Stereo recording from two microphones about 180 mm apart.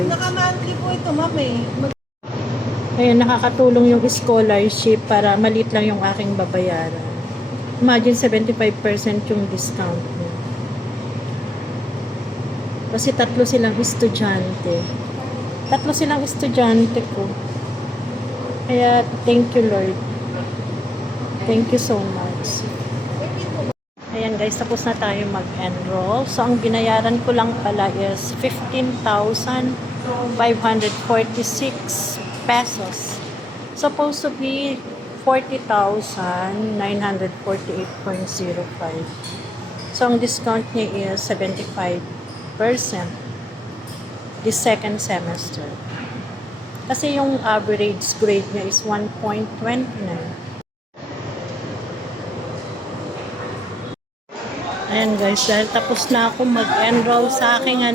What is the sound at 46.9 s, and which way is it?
A woman's voice, 5° right (ahead or behind).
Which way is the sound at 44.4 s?
Centre (ahead or behind).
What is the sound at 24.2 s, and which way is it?
Speech, 10° right (ahead or behind).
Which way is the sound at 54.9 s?
25° right (ahead or behind).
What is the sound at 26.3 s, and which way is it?
A woman's voice, 5° right (ahead or behind).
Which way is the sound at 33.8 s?
Centre (ahead or behind).